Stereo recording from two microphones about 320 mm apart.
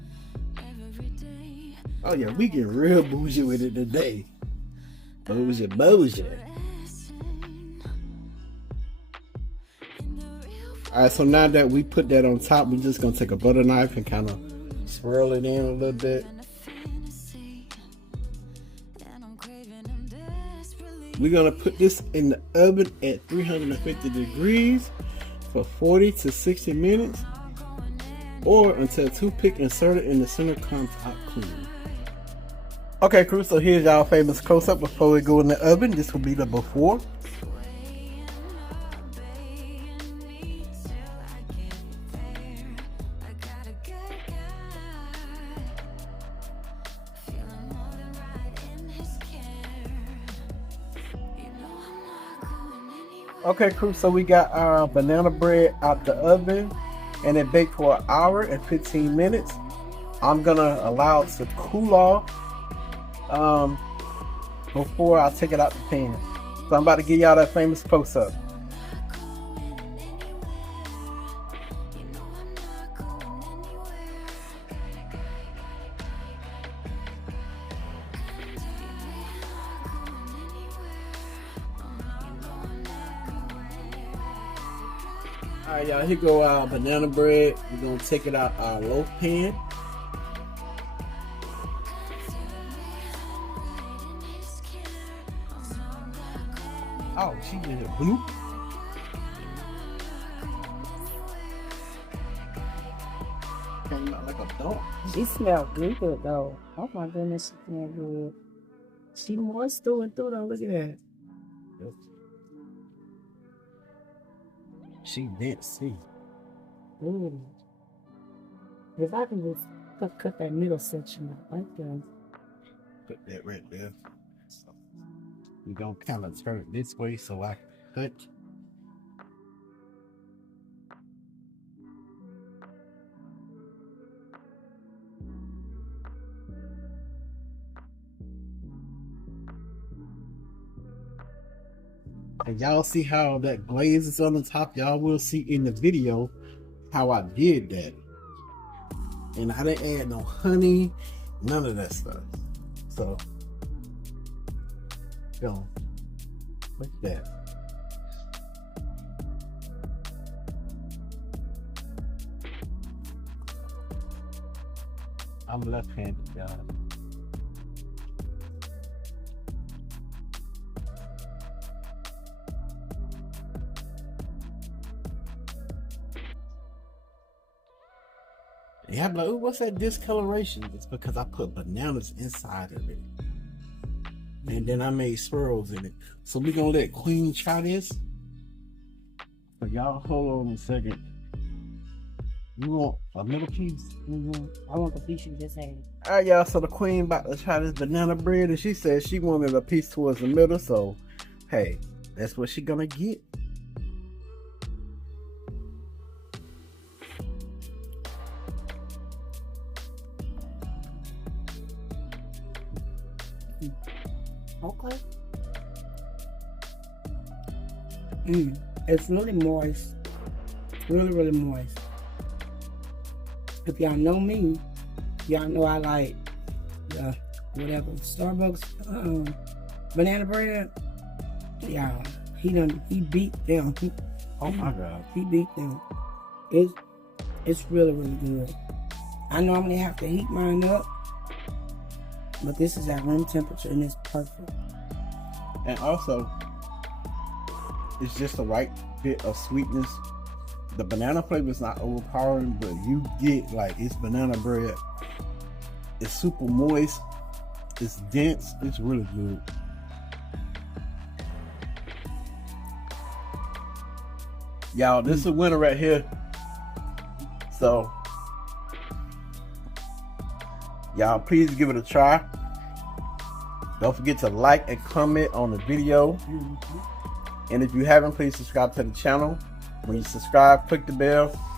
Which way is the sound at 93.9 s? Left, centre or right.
Centre.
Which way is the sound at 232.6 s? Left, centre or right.
Centre.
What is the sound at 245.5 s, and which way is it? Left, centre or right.
Speech, centre.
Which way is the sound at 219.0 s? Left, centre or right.
Right.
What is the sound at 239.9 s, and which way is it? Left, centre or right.
Speech, centre.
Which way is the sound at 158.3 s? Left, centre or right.
Centre.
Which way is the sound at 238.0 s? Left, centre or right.
Centre.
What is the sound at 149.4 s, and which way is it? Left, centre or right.
Speech, centre.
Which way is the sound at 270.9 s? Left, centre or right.
Centre.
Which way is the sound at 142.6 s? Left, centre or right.
Left.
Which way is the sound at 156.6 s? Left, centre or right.
Centre.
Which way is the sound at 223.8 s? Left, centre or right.
Right.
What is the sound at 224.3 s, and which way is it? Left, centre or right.
Music, centre.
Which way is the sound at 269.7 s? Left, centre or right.
Centre.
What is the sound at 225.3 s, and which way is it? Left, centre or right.
Speech, right.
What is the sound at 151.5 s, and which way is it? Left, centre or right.
Speech, centre.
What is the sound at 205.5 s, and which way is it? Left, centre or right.
Music, centre.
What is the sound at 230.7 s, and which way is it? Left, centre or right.
Music, centre.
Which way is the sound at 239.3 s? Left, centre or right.
Right.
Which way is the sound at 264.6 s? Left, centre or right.
Centre.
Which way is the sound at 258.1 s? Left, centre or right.
Centre.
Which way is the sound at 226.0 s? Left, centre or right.
Centre.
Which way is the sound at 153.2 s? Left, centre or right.
Centre.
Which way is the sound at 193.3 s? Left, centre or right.
Centre.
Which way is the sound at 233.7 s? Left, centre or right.
Centre.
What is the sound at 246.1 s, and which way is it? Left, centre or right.
Music, centre.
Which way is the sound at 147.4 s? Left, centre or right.
Left.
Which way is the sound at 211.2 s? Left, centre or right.
Centre.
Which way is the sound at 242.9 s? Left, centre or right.
Centre.